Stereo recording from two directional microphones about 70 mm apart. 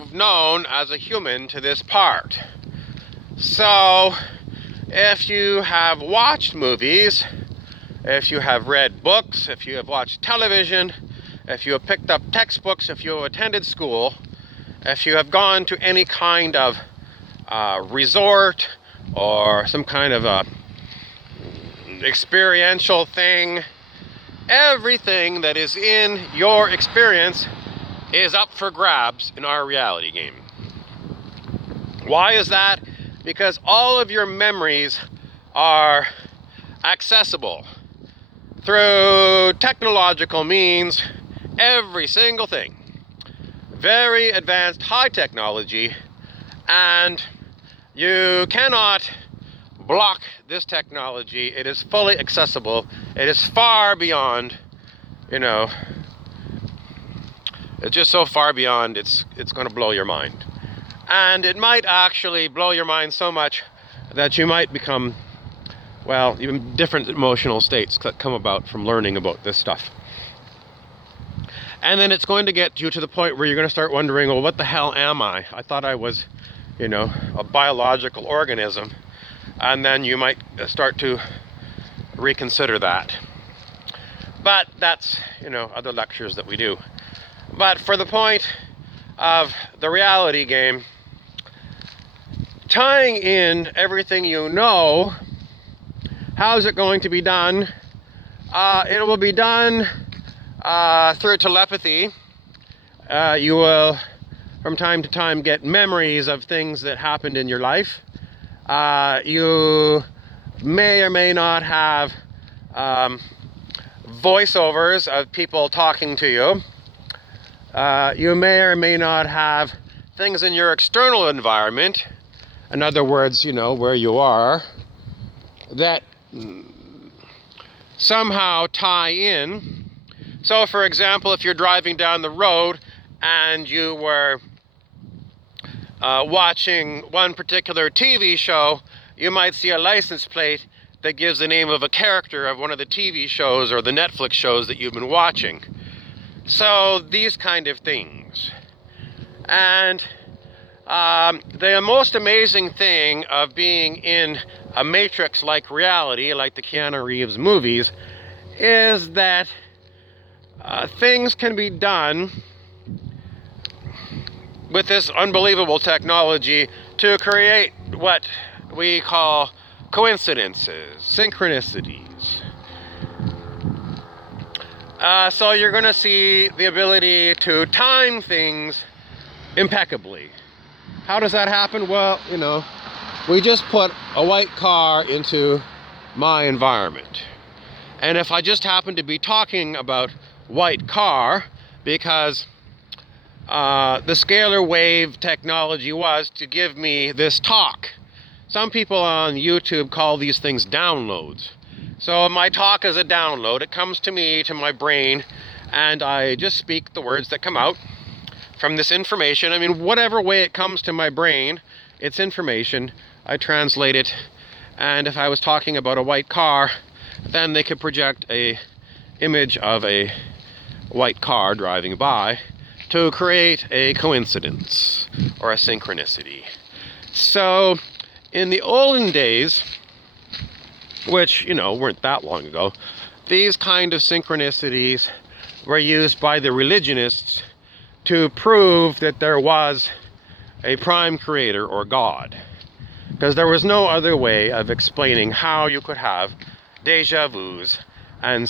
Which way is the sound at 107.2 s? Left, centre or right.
Left.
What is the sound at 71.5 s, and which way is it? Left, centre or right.
Speech, left.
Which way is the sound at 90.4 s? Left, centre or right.
Left.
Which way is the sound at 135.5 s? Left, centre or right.
Centre.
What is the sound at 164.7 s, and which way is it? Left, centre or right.
Speech, centre.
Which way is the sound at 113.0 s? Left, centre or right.
Left.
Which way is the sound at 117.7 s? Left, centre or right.
Left.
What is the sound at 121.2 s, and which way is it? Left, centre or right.
Speech, centre.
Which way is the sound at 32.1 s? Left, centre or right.
Centre.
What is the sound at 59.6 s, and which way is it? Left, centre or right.
Speech, left.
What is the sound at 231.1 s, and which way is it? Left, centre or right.
Speech, left.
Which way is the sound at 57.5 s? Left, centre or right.
Left.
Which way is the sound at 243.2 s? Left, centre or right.
Left.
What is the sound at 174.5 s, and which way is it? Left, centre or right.
Speech, left.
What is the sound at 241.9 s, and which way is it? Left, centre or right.
Speech, left.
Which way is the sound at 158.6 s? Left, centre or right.
Left.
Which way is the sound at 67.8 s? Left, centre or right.
Left.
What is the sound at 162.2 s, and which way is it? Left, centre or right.
Speech, left.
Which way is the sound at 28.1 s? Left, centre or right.
Centre.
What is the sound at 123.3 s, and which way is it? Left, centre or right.
Speech, left.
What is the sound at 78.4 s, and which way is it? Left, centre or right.
Speech, centre.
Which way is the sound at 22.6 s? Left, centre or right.
Centre.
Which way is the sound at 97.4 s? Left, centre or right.
Left.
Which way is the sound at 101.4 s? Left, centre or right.
Left.